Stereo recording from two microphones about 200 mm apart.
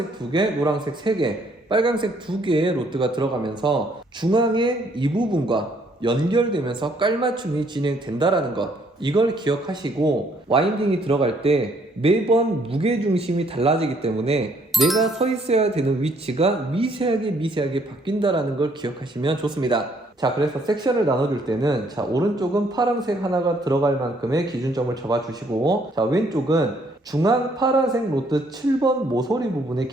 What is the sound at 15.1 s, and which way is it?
Speech, 30° right (ahead or behind).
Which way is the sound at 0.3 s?
20° right (ahead or behind).